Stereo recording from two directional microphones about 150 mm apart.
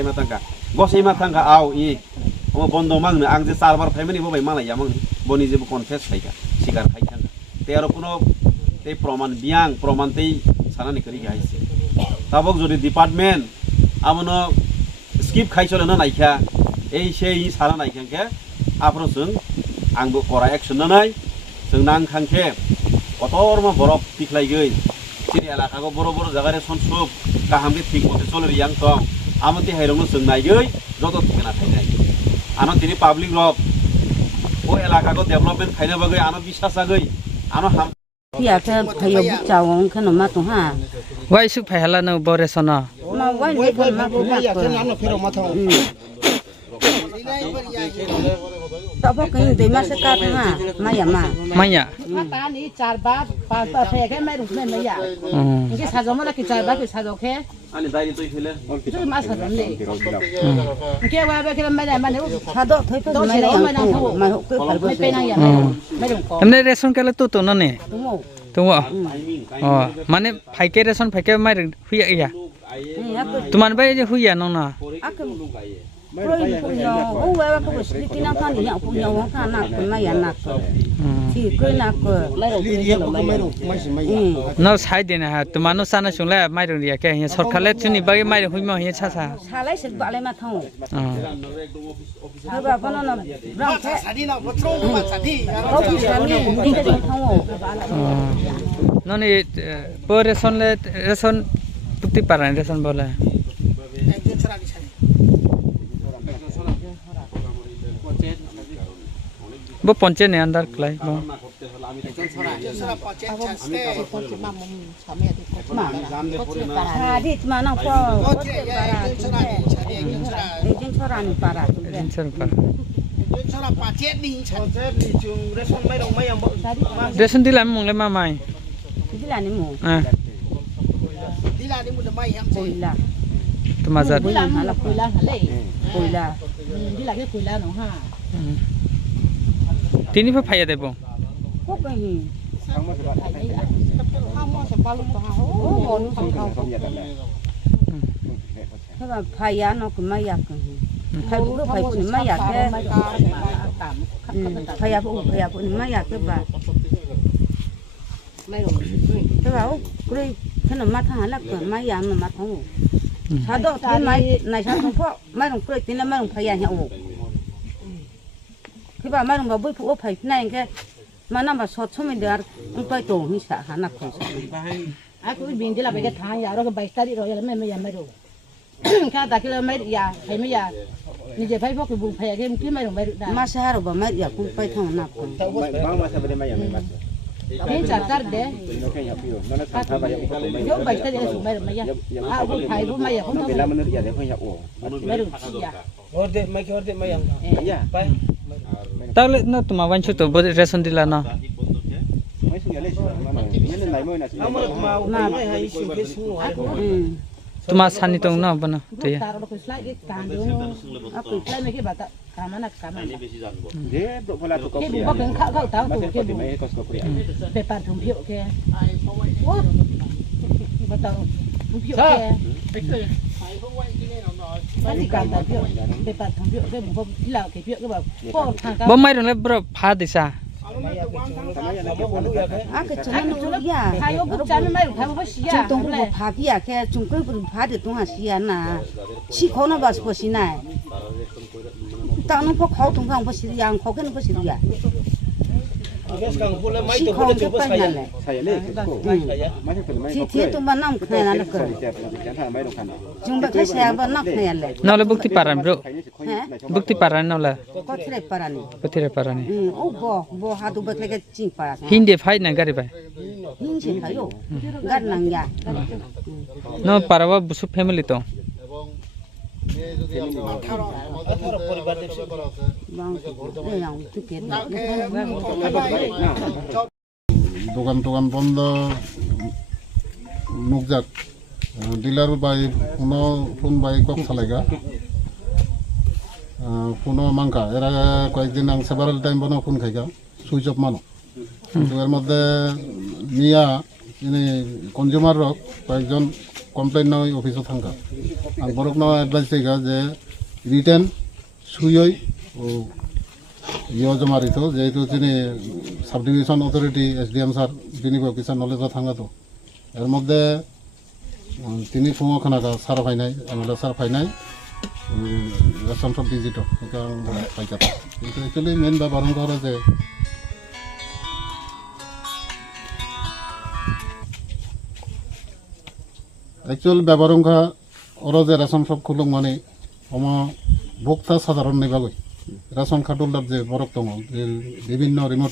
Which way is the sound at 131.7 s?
65° right (ahead or behind).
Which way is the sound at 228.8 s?
25° right (ahead or behind).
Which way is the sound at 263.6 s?
20° right (ahead or behind).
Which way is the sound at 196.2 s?
70° right (ahead or behind).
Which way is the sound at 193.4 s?
55° left (ahead or behind).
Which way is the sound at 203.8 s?
50° left (ahead or behind).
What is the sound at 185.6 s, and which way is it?
Speech, 65° left (ahead or behind).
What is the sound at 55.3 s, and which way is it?
Speech, 15° right (ahead or behind).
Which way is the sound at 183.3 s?
30° right (ahead or behind).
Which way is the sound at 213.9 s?
60° left (ahead or behind).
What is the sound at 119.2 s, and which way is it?
Speech, 90° right.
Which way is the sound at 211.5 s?
15° left (ahead or behind).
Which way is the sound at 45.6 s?
40° right (ahead or behind).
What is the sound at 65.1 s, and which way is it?
A man's voice, 5° left (ahead or behind).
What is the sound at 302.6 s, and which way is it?
Speech, 25° right (ahead or behind).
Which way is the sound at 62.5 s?
20° right (ahead or behind).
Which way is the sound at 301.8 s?
15° right (ahead or behind).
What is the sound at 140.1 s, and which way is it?
Speech, 10° right (ahead or behind).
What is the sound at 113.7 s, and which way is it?
Speech, 55° right (ahead or behind).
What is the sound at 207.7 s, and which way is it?
Speech, 30° right (ahead or behind).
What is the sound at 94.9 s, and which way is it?
A woman's voice, 55° right (ahead or behind).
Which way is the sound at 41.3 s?
25° right (ahead or behind).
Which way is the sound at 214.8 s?
10° left (ahead or behind).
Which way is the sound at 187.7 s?
10° left (ahead or behind).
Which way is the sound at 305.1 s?
45° right (ahead or behind).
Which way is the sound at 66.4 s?
20° right (ahead or behind).